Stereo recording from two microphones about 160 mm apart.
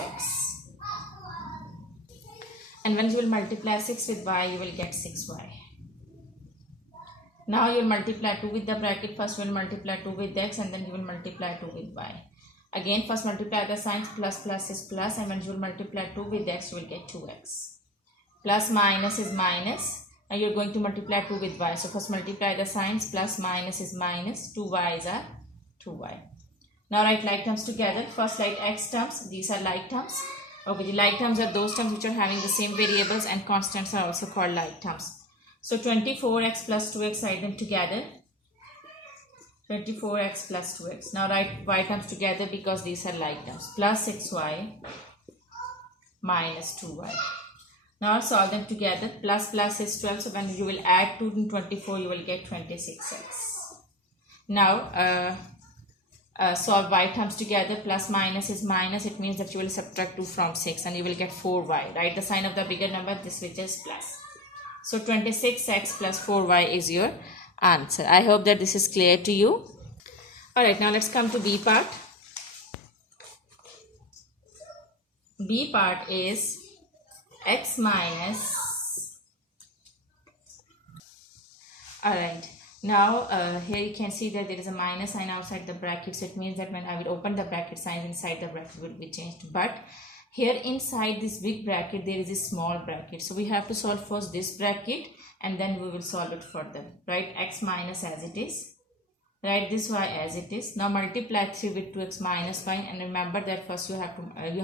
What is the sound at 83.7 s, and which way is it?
Speech, 75° left (ahead or behind).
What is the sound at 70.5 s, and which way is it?
Speech, 70° left (ahead or behind).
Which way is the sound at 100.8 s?
65° left (ahead or behind).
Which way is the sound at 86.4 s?
65° left (ahead or behind).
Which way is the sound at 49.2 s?
60° left (ahead or behind).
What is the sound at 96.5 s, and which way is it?
A woman's voice, 60° left (ahead or behind).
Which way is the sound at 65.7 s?
60° left (ahead or behind).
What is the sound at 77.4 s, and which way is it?
A woman's voice, 60° left (ahead or behind).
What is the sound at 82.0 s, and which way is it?
Speech, 70° left (ahead or behind).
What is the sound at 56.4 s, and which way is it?
A woman's voice, 60° left (ahead or behind).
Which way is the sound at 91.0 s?
65° left (ahead or behind).